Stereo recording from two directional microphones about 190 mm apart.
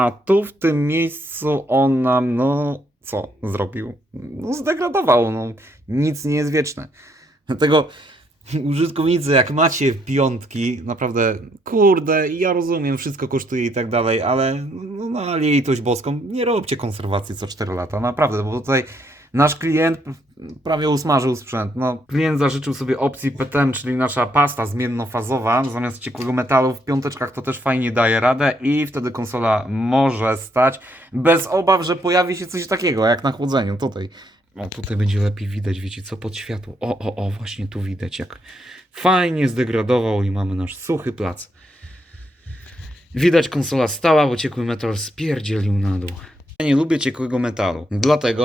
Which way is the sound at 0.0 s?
10° right (ahead or behind).